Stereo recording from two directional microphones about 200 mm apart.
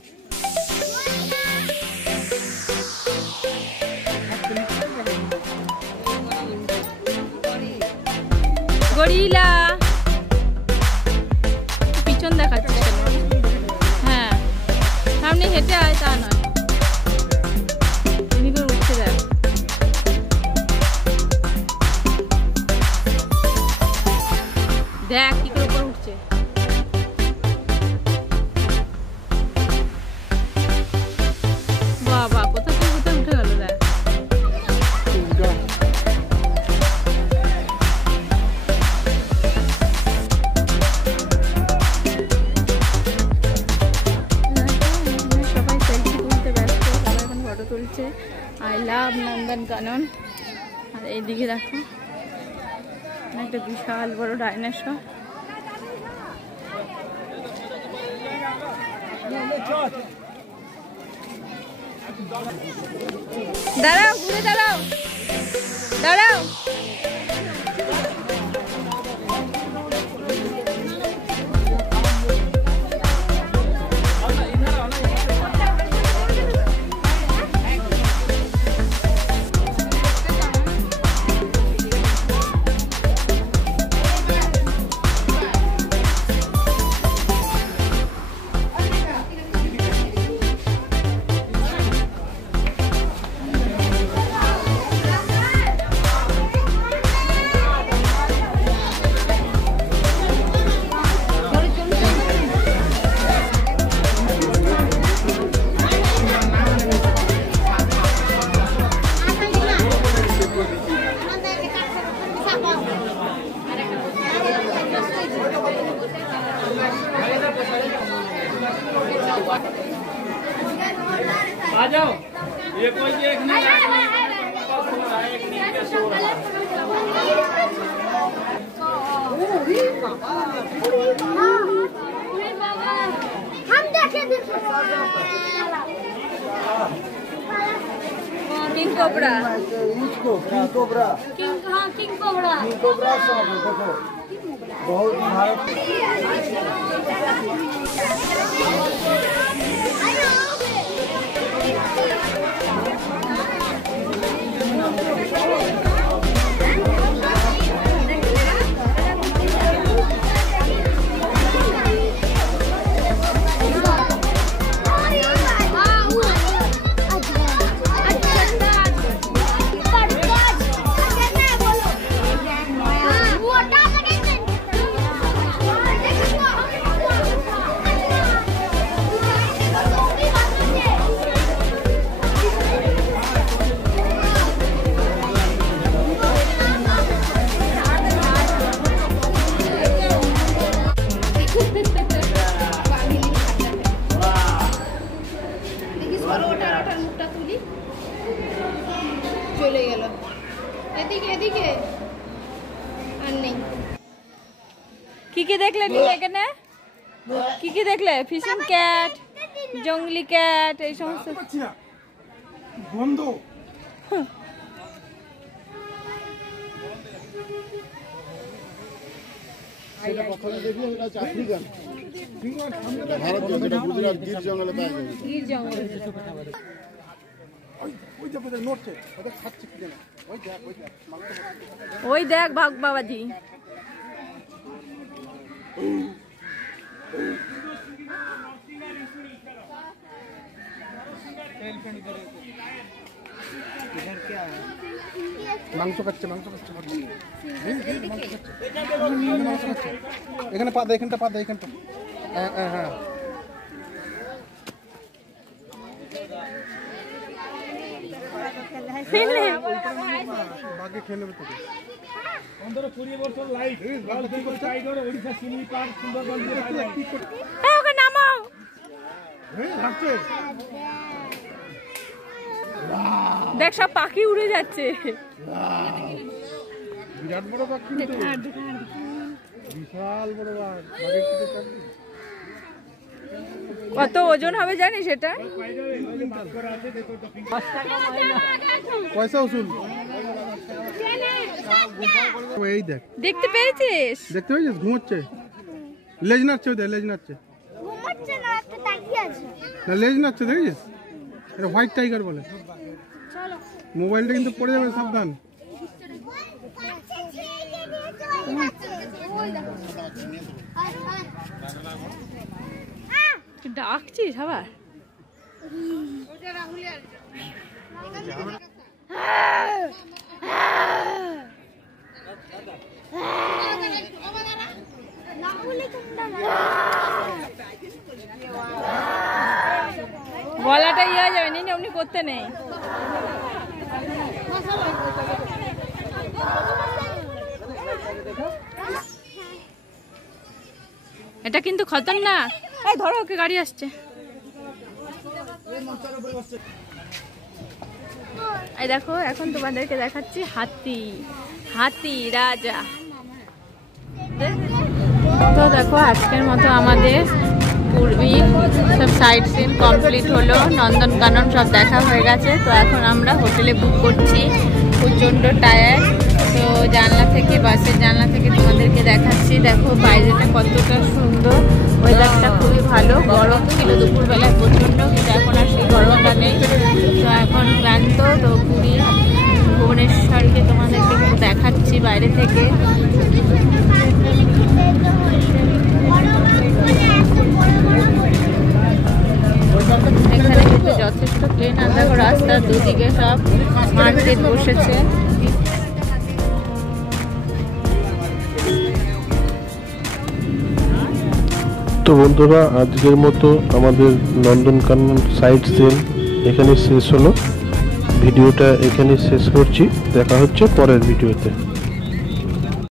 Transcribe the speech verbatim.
Gorilla পিছন দেখাচ্ছিস কেন? হ্যাঁ সামনে হেঁটে আয় তা নয়, এমনি করে উঠছে দেখ। দেখ কি করে উপর উঠছে। বাবা কোথা থেকে কোথায় উঠে গেল দেখ। তুলছে আই লাভ নন্দনকানন। আর এইদিকে দেখো একটা বিশাল বড় ডাইনোসর। দাঁড়াও ঘুরে দাঁড়াও দাঁড়াও। आ जाओ, ये कोई एक नहीं है, एक नहीं के सो रहा है। हम देखे किंग कोबरा, इसको किंग कोबरा, किंग हाँ किंग कोबरा, किंग कोबरा सब देखो बहुत भारत। চলে গেল এদিকে এদিকে আর নেই। কি কি দেখলে এখানে? কি কি দেখলে? ফিশিং ক্যাট, জঙ্গলি ক্যাট, এই সমস্ত। বন্ধ। সেটা কখনো দেখি এটা আফ্রিকান ভারত যেটা গুজরাট গির জঙ্গলে পাওয়া যায়। গির জঙ্গলে ওই যে ওই নড়ছে ওটা খাচ্ছে কি জানো? ওই দেখ ওই দেখ ওই দেখ ভাগ বাবাজি। মাংস খাচ্ছে মাংস খাচ্ছে এখানে পা দে এখানটা পা দে এখানটা। হ্যাঁ হ্যাঁ হ্যাঁ বাকি খেয়ে নেবে তোকে। পনেরো কুড়ি বছর লাইফ ওড়িশা সিমলি পার্ক সুন্দরবন নামাও। দেখ সব পাখি উড়ে যাচ্ছে। বিরাট বড় পাখি, বিশাল বড় বাঘ। কত ওজন হবে জানিস এটা? পয়সা উসুল। এই দেখ দেখতে পেয়েছিস? দেখতে পেয়েছিস? ঘুমোচ্ছে, লেজ নাড়ছে, ওই দেখ লেজ নাড়ছে। ঘুমোচ্ছে না, একটা তাকিয়ে আছে না, লেজ নাড়ছে দেখেছিস? এটা হোয়াইট টাইগার বলে। মোবাইলটা কিন্তু পড়ে যাবে, সাবধান। ডাকছিস আবার? গলাটা ইয়ে যাবে নি, এমনি করতে নেই। এটা কিন্তু খতরনাক। এই ধরো ওকে, গাড়ি আসছে। এই দেখো, এখন তোমাদেরকে দেখাচ্ছি হাতি। হাতি রাজা। তো দেখো, আজকের মতো আমাদের পূর্বী সব সাইট সিন কমপ্লিট হলো, নন্দনকানন সব দেখা হয়ে গেছে। তো এখন আমরা হোটেলে বুক করছি, প্রচণ্ড টায়ার্ড। তো জানলা থেকে, বাসের জানলা থেকে তোমাদেরকে দেখাচ্ছি। দেখো বাইরেটা কতটা সুন্দর, ওয়েদারটা খুবই ভালো। গরম ছিল দুপুরবেলায় প্রচণ্ড, কিন্তু এখন আর সেই গরমটা নেই। তো এখন ক্লান্ত। তো পুরী ভুবনেশ্বরকে তোমাদেরকে দেখাচ্ছি বাইরে থেকে। এখানে কিন্তু যথেষ্ট প্লেন। আর দেখো রাস্তার দুদিকে সব মার্কেট বসেছে। তো বন্ধুরা, আজকের মতো আমাদের নন্দনকানন সাইট সিন এখানে শেষ হলো। ভিডিওটা এখানে শেষ করছি, দেখা হচ্ছে পরের ভিডিওতে।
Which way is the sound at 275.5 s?
50° right (ahead or behind).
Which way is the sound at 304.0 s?
55° right (ahead or behind).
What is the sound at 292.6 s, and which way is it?
Speech, 50° right (ahead or behind).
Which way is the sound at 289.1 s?
25° right (ahead or behind).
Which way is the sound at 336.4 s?
25° right (ahead or behind).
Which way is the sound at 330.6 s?
5° left (ahead or behind).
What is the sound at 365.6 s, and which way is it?
Music, centre (ahead or behind).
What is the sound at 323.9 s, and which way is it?
Children playing, 40° left (ahead or behind).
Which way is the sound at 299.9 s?
55° right (ahead or behind).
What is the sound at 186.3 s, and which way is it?
Music, centre (ahead or behind).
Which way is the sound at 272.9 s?
45° right (ahead or behind).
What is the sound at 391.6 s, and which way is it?
Music, centre (ahead or behind).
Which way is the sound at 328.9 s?
Centre (ahead or behind).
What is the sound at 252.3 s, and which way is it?
Speech, 15° right (ahead or behind).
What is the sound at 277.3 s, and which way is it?
Speech, 50° right (ahead or behind).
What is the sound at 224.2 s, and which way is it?
Speech, 45° left (ahead or behind).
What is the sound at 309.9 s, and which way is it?
Speech, 45° left (ahead or behind).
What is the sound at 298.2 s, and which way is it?
Children playing, 5° left (ahead or behind).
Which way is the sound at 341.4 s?
Centre (ahead or behind).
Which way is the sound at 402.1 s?
Centre (ahead or behind).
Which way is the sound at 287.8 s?
55° left (ahead or behind).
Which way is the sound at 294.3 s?
55° right (ahead or behind).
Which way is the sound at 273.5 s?
10° left (ahead or behind).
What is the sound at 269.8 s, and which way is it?
Grunt, 45° right (ahead or behind).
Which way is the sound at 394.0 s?
10° left (ahead or behind).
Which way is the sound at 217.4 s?
50° right (ahead or behind).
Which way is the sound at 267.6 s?
10° left (ahead or behind).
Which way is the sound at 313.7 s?
10° right (ahead or behind).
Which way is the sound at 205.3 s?
5° left (ahead or behind).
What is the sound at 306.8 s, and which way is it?
Child singing, 25° left (ahead or behind).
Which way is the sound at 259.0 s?
10° left (ahead or behind).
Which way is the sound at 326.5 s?
5° left (ahead or behind).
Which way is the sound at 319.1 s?
5° left (ahead or behind).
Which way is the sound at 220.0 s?
45° left (ahead or behind).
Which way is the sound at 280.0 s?
50° right (ahead or behind).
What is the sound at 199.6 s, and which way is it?
Chatter, 55° left (ahead or behind).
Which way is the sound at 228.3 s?
35° right (ahead or behind).